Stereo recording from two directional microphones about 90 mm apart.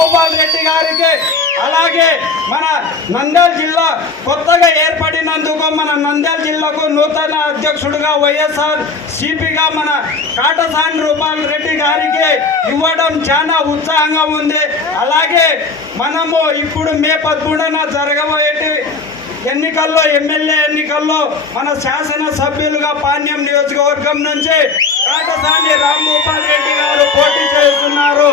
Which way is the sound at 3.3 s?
35° left (ahead or behind).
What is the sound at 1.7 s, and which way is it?
A man's voice, 30° left (ahead or behind).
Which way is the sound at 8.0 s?
30° left (ahead or behind).